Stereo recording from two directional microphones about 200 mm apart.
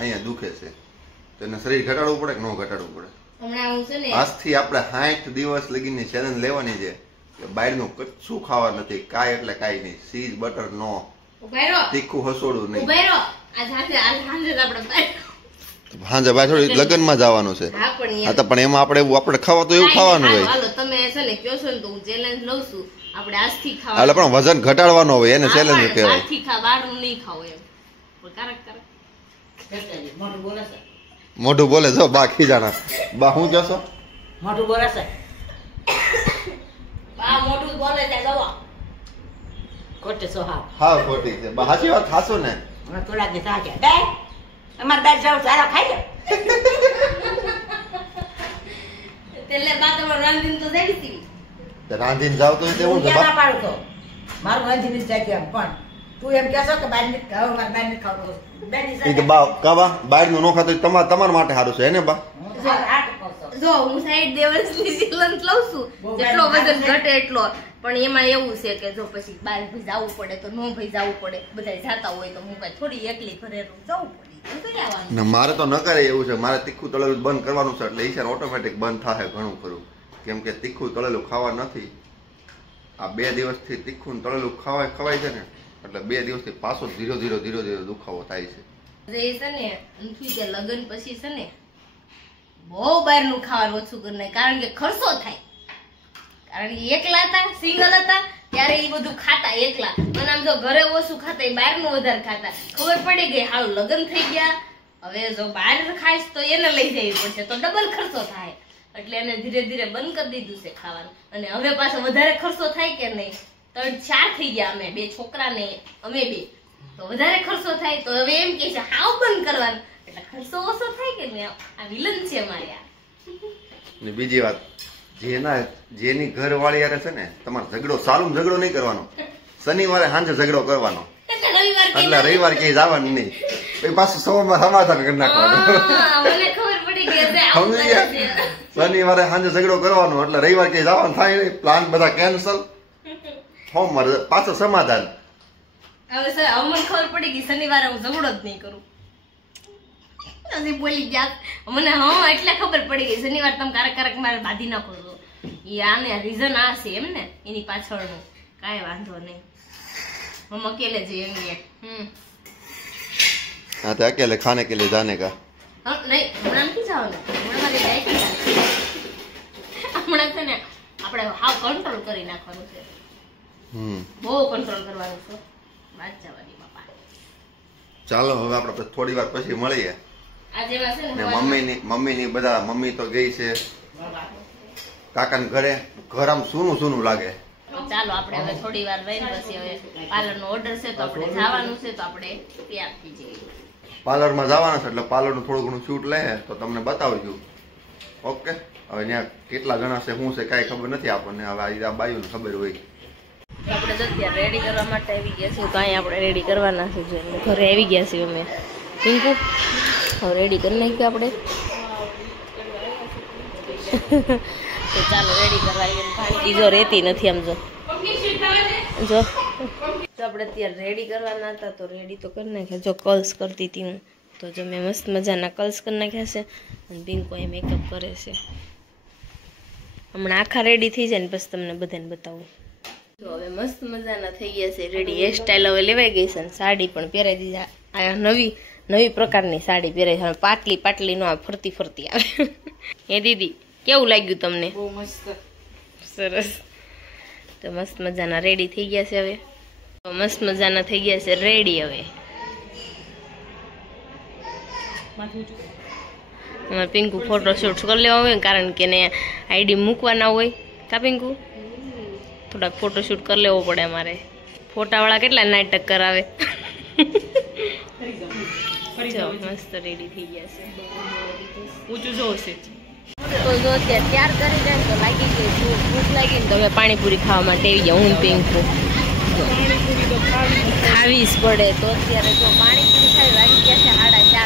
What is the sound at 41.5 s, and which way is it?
A man's voice, 25° right (ahead or behind).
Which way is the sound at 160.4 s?
Centre (ahead or behind).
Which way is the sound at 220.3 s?
5° right (ahead or behind).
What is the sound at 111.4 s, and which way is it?
A woman's voice, 10° right (ahead or behind).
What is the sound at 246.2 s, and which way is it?
A woman's voice, centre (ahead or behind).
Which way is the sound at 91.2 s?
5° right (ahead or behind).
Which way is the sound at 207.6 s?
35° right (ahead or behind).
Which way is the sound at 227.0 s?
35° right (ahead or behind).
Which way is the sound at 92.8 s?
5° right (ahead or behind).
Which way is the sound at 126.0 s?
10° right (ahead or behind).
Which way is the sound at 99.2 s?
5° right (ahead or behind).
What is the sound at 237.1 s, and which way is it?
A woman's voice, 20° left (ahead or behind).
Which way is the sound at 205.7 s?
Centre (ahead or behind).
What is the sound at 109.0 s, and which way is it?
A woman's voice, 5° right (ahead or behind).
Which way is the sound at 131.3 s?
30° right (ahead or behind).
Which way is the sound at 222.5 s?
5° right (ahead or behind).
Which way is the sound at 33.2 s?
30° right (ahead or behind).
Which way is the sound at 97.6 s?
10° left (ahead or behind).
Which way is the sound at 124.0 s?
25° right (ahead or behind).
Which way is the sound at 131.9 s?
10° right (ahead or behind).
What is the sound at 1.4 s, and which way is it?
Speech, 10° right (ahead or behind).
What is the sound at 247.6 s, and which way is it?
A woman's voice, 5° right (ahead or behind).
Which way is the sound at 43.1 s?
Centre (ahead or behind).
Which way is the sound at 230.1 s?
20° right (ahead or behind).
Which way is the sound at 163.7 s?
5° right (ahead or behind).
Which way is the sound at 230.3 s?
Centre (ahead or behind).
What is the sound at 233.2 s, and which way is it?
A woman's voice, 15° left (ahead or behind).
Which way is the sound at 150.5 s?
5° right (ahead or behind).